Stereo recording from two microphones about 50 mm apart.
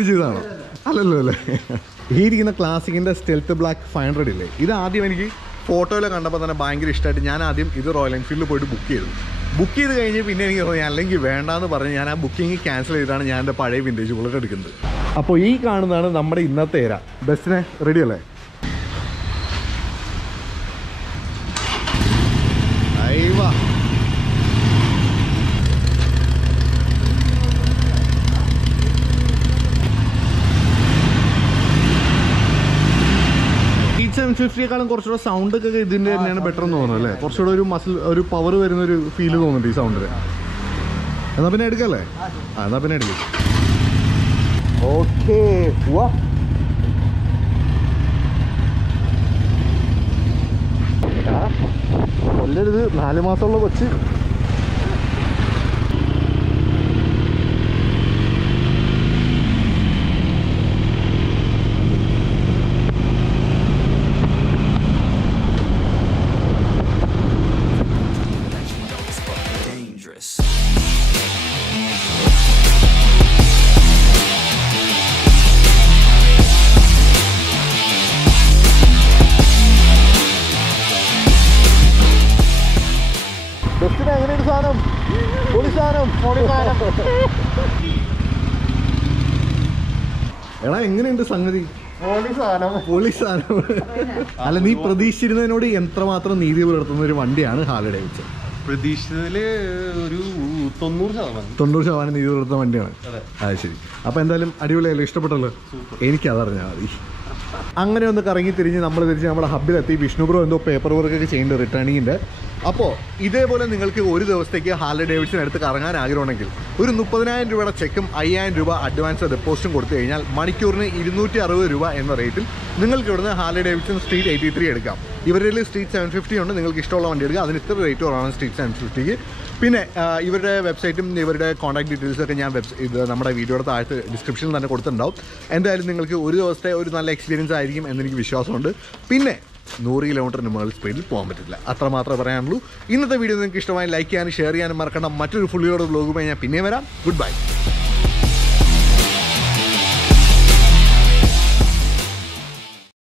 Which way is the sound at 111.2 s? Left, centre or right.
Left.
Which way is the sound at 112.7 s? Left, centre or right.
Centre.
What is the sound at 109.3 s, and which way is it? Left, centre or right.
Speech, centre.